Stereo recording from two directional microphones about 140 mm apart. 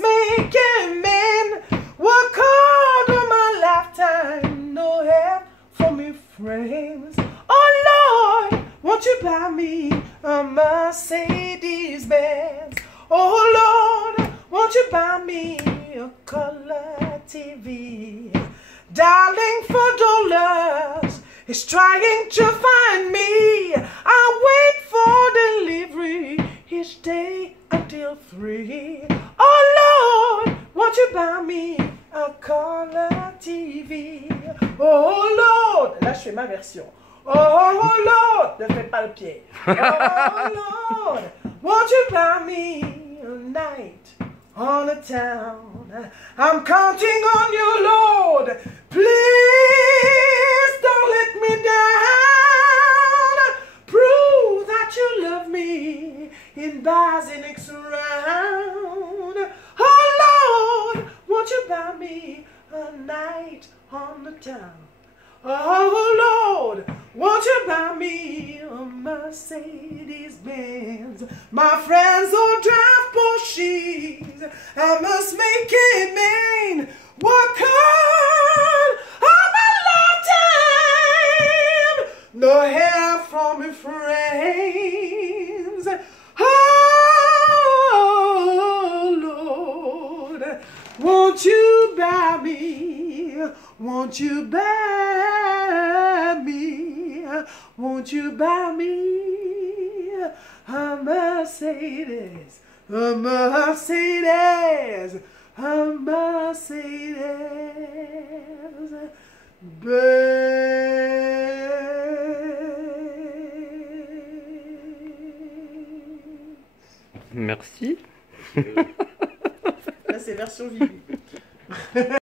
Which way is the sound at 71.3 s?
55° right (ahead or behind).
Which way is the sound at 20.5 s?
15° right (ahead or behind).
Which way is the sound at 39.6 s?
5° right (ahead or behind).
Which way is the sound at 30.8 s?
10° right (ahead or behind).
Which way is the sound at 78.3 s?
20° right (ahead or behind).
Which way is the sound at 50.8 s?
15° right (ahead or behind).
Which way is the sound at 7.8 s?
5° right (ahead or behind).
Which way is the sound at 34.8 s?
15° right (ahead or behind).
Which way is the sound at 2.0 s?
15° right (ahead or behind).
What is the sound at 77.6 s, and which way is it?
Singing, 50° right (ahead or behind).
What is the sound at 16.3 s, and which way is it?
Music, centre (ahead or behind).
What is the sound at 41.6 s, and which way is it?
Speech, 15° right (ahead or behind).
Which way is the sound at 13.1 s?
Centre (ahead or behind).